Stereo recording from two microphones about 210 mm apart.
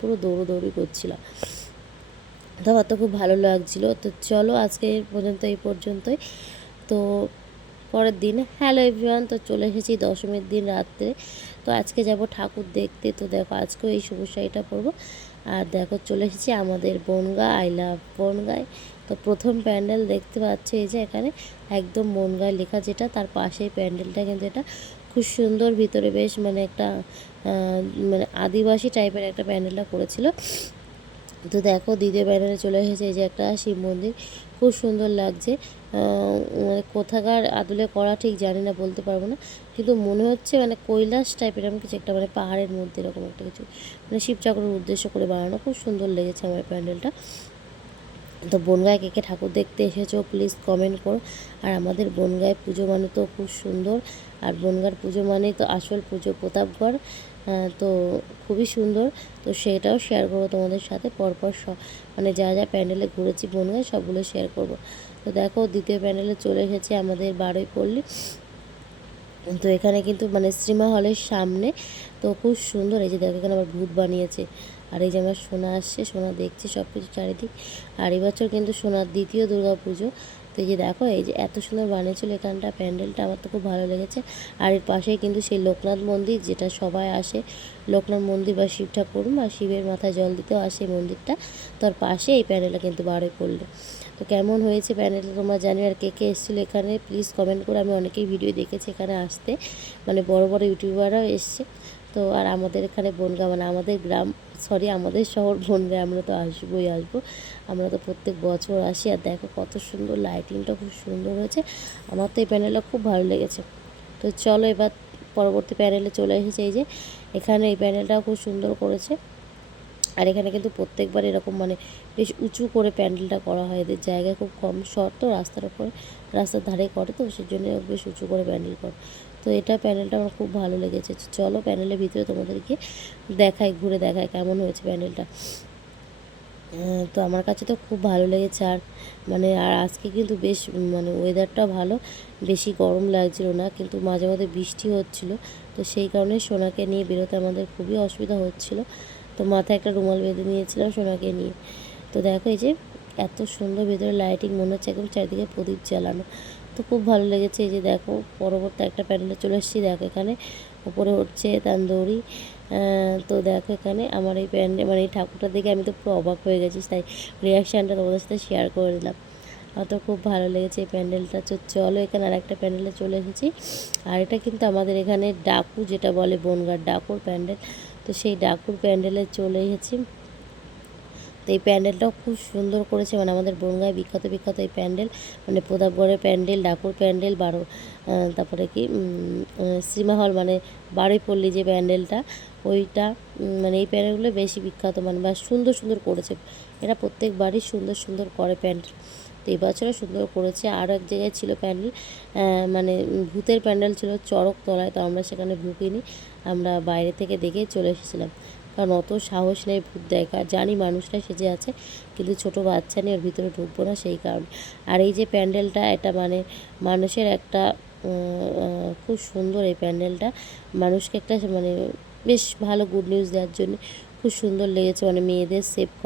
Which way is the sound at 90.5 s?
25° right (ahead or behind).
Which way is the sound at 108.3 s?
25° right (ahead or behind).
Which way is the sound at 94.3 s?
25° right (ahead or behind).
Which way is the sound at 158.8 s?
30° right (ahead or behind).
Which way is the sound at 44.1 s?
25° right (ahead or behind).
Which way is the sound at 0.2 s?
25° right (ahead or behind).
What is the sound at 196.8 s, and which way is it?
Speech, 25° right (ahead or behind).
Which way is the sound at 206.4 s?
25° right (ahead or behind).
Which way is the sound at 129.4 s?
25° right (ahead or behind).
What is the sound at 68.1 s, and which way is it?
Speech, 20° right (ahead or behind).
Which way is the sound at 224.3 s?
25° right (ahead or behind).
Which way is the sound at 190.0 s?
25° right (ahead or behind).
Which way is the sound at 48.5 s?
25° right (ahead or behind).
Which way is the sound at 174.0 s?
30° right (ahead or behind).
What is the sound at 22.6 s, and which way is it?
Speech, 25° right (ahead or behind).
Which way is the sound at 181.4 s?
25° right (ahead or behind).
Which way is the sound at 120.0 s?
25° right (ahead or behind).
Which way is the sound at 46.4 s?
30° right (ahead or behind).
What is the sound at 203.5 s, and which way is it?
Speech, 25° right (ahead or behind).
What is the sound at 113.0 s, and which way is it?
Speech, 25° right (ahead or behind).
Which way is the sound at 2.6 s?
25° right (ahead or behind).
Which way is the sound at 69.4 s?
25° right (ahead or behind).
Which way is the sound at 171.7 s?
25° right (ahead or behind).